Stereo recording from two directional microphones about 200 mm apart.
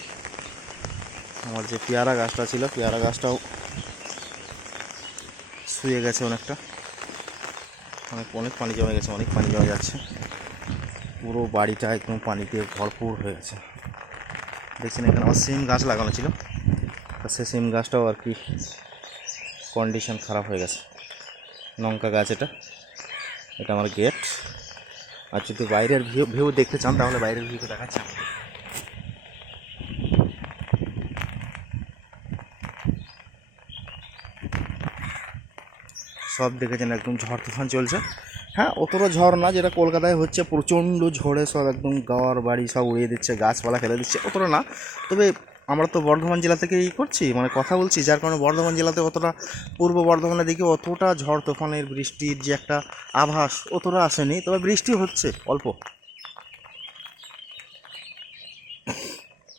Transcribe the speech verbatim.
আমার যে পেয়ারা গাছটা ছিল পেয়ারা গাছটাও শুয়ে গেছে অনেকটা, অনেক অনেক পানি জমে গেছে, অনেক পানি জমে যাচ্ছে, পুরো বাড়িটা একদম পানিতে ভরপুর হয়ে গেছে। দেখছেন এখানে আমার সিম গাছ লাগানো ছিল, সে সিম গাছটাও আর কি কন্ডিশন খারাপ হয়ে গেছে। লঙ্কা গাছ এটা, এটা আমার গেট। আর যদি বাইরের ভিউ ভিউ দেখতে চান তাহলে বাইরের ভিউকে দেখাচ্ছি। সব দেখেছেন একদম ঝড় তুফান চলছে। হ্যাঁ, অতটা ঝড় না যেটা কলকাতায় হচ্ছে, প্রচণ্ড ঝড়ে সব একদম গাওয়ার বাড়ি সব উড়িয়ে দিচ্ছে, গাছপালা ফেলে দিচ্ছে, অতটা না। তবে আমরা তো বর্ধমান জেলা থেকে ই করছি, মানে কথা বলছি, যার কারণে বর্ধমান জেলাতে অতটা, পূর্ব বর্ধমানের দিকে অতটা ঝড় তুফানের বৃষ্টির যে একটা আভাস অতটা আসেনি। তবে বৃষ্টি হচ্ছে অল্প।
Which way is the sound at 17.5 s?
25° right (ahead or behind).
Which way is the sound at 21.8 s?
35° right (ahead or behind).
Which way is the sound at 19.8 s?
30° right (ahead or behind).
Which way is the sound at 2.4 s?
20° right (ahead or behind).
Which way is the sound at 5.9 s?
10° right (ahead or behind).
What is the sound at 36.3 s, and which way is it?
Speech, 10° right (ahead or behind).